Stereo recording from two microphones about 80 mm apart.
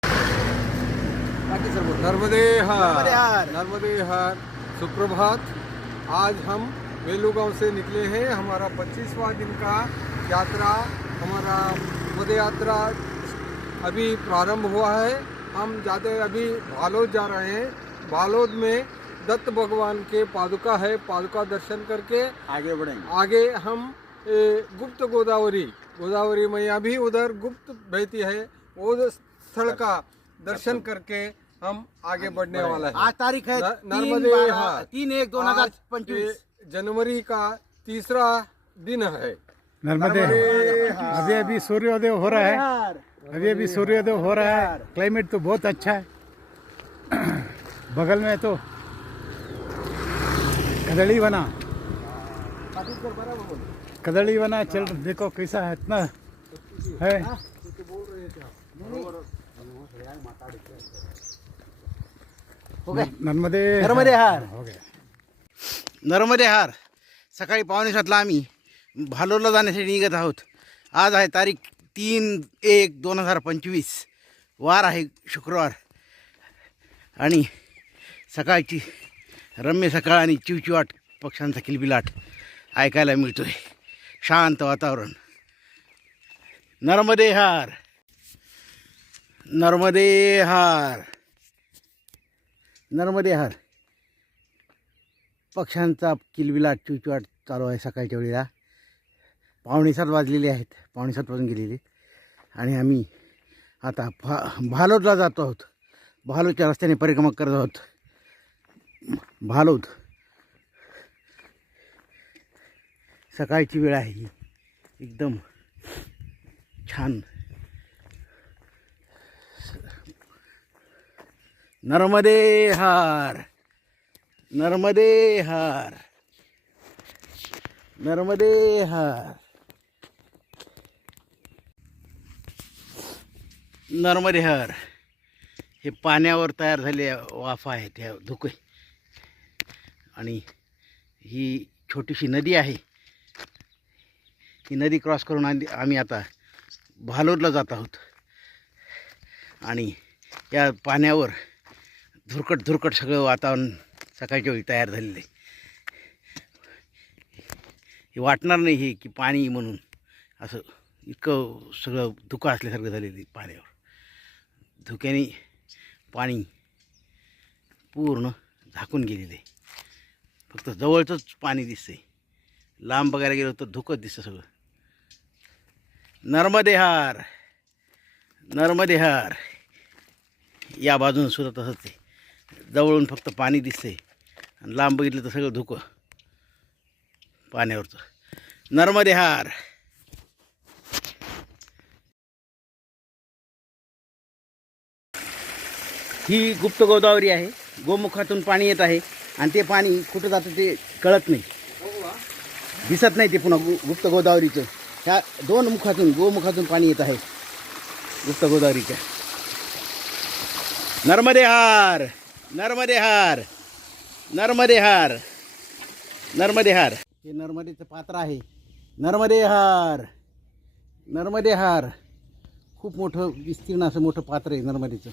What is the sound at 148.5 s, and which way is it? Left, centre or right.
Sniff, right.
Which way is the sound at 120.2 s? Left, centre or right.
Right.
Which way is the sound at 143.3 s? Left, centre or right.
Centre.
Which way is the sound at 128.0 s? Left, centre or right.
Right.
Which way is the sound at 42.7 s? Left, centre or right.
Right.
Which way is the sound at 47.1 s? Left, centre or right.
Right.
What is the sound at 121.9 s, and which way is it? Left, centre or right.
Speech, right.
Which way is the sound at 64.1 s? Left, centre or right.
Centre.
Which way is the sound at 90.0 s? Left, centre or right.
Right.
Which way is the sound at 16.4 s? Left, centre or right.
Centre.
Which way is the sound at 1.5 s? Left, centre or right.
Centre.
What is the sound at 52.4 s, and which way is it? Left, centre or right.
Bird, left.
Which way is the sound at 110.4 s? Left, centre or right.
Right.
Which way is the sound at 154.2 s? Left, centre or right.
Right.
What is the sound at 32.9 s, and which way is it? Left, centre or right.
Speech, right.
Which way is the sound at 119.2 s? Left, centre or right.
Right.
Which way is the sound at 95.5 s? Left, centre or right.
Right.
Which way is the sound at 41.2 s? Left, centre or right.
Right.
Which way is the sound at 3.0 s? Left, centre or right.
Right.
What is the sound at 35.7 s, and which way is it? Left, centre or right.
Speech, right.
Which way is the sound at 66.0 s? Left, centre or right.
Centre.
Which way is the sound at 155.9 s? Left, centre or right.
Right.